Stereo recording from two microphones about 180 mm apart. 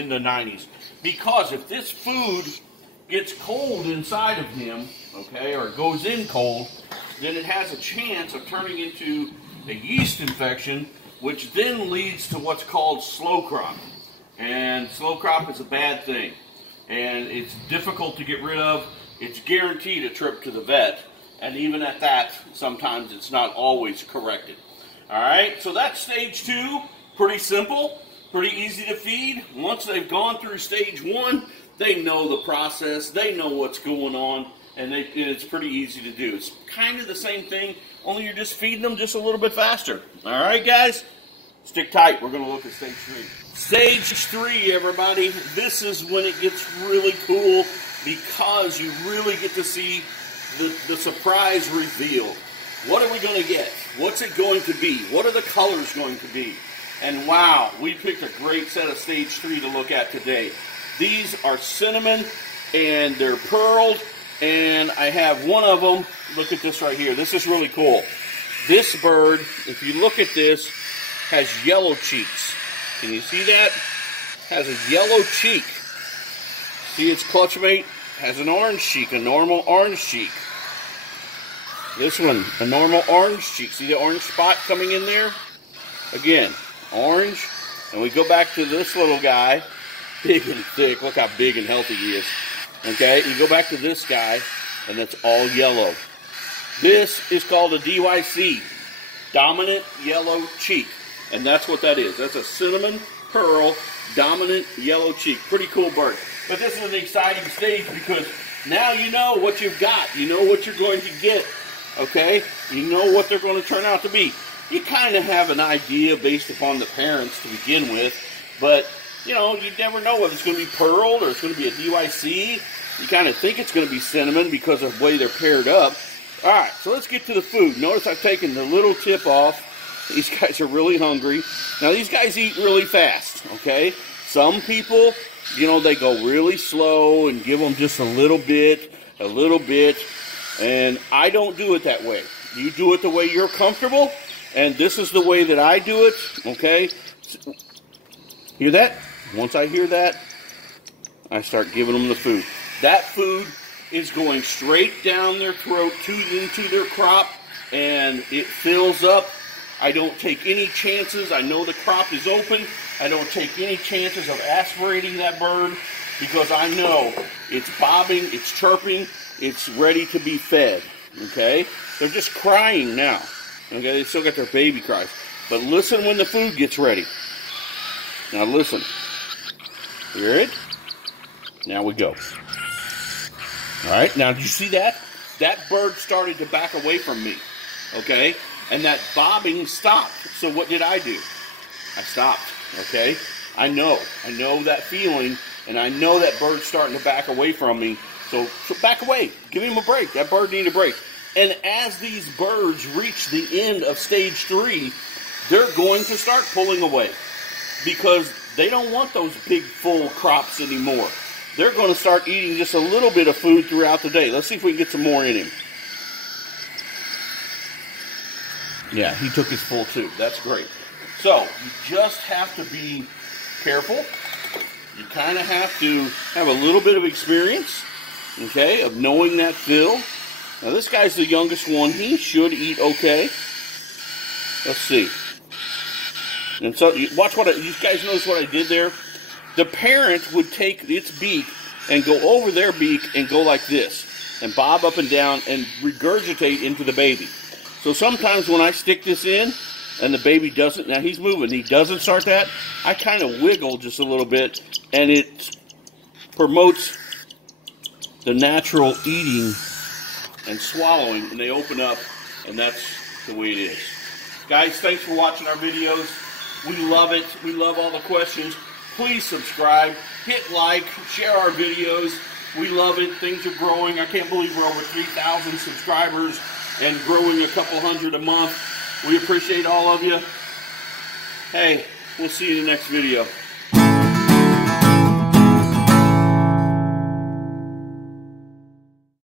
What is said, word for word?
in the nineties. Because if this food gets cold inside of him, okay, or goes in cold, then it has a chance of turning into a yeast infection, which then leads to what's called slow crop. And slow crop is a bad thing. And it's difficult to get rid of. It's guaranteed a trip to the vet. And even at that, sometimes it's not always corrected. All right, so that's stage two. Pretty simple, pretty easy to feed. Once they've gone through stage one, they know the process, they know what's going on, and, they, and it's pretty easy to do. It's kind of the same thing, only you're just feeding them just a little bit faster. All right, guys? Stick tight. We're going to look at stage three. Stage three, everybody. This is when it gets really cool because you really get to see the, the surprise reveal. What are we going to get? What's it going to be? What are the colors going to be? And wow, we picked a great set of stage three to look at today. These are cinnamon, and they're pearled, and I have one of them. Look at this right here. This is really cool. This bird, if you look at this, has yellow cheeks. Can you see that? Has a yellow cheek. See its clutch mate? Has an orange cheek, a normal orange cheek. This one, a normal orange cheek. See the orange spot coming in there? Again, orange. And we go back to this little guy. Big and thick. Look how big and healthy he is. Okay, you go back to this guy, and that's all yellow. This is called a D Y C, dominant yellow cheek. And that's what that is. That's a cinnamon pearl dominant yellow cheek. Pretty cool bird. But this is an exciting stage because now you know what you've got. You know what you're going to get. Okay? You know what they're going to turn out to be. You kind of have an idea based upon the parents to begin with, but you know, you never know whether it's going to be pearled or it's going to be a D Y C. You kind of think it's going to be cinnamon because of the way they're paired up. All right, so let's get to the food. Notice I've taken the little tip off. These guys are really hungry. Now, these guys eat really fast, okay? Some people, you know, they go really slow and give them just a little bit, a little bit, and I don't do it that way. You do it the way you're comfortable, and this is the way that I do it, okay? Hear that? Once I hear that, I start giving them the food. That food is going straight down their throat to into their crop, and it fills up. I don't take any chances. I know the crop is open. I don't take any chances of aspirating that bird because I know it's bobbing, it's chirping, it's ready to be fed, okay? They're just crying now, okay? They still got their baby cries. But listen when the food gets ready. Now listen. Hear it? Now we go. Alright, now did you see that? That bird started to back away from me. Okay? And that bobbing stopped. So what did I do? I stopped. Okay? I know. I know that feeling. And I know that bird's starting to back away from me. So, so back away. Give him a break. That bird needs a break. And as these birds reach the end of stage three, they're going to start pulling away. Because they don't want those big full crops anymore. They're going to start eating just a little bit of food throughout the day. Let's see if we can get some more in him. Yeah, he took his full too. That's great. So, you just have to be careful. You kind of have to have a little bit of experience, okay, of knowing that fill. Now, this guy's the youngest one. He should eat okay. Let's see. And so, watch what I, you guys notice what I did there? The parent would take its beak and go over their beak and go like this and bob up and down and regurgitate into the baby. So sometimes when I stick this in and the baby doesn't, now he's moving, he doesn't start that, I kind of wiggle just a little bit and it promotes the natural eating and swallowing, and they open up, and that's the way it is. Guys, thanks for watching our videos. We love it. We love all the questions. Please subscribe, hit like, share our videos. We love it. Things are growing. I can't believe we're over three thousand subscribers and growing a couple hundred a month. We appreciate all of you. Hey, we'll see you in the next video.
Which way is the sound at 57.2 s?
65° left (ahead or behind).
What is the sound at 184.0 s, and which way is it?
Speech, 40° left (ahead or behind).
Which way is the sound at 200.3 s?
50° left (ahead or behind).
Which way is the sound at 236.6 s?
40° left (ahead or behind).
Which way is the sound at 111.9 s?
60° left (ahead or behind).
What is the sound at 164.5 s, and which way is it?
Speech, 55° left (ahead or behind).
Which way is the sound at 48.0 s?
65° left (ahead or behind).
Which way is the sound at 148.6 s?
50° left (ahead or behind).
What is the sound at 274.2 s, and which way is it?
Speech, 40° left (ahead or behind).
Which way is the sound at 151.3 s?
50° left (ahead or behind).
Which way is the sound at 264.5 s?
80° left.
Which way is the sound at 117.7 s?
55° left (ahead or behind).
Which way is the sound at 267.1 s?
60° left (ahead or behind).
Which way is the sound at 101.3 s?
90° left.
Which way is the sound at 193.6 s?
50° left (ahead or behind).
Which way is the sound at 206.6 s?
50° left (ahead or behind).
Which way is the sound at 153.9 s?
65° left (ahead or behind).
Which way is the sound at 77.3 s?
75° left (ahead or behind).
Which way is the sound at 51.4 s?
20° left (ahead or behind).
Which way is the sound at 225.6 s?
80° left.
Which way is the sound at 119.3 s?
50° left (ahead or behind).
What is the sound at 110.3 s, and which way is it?
A man's voice, 75° left (ahead or behind).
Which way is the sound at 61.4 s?
70° left (ahead or behind).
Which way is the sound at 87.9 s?
50° left (ahead or behind).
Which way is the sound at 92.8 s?
55° left (ahead or behind).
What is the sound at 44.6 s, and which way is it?
Speech, 60° left (ahead or behind).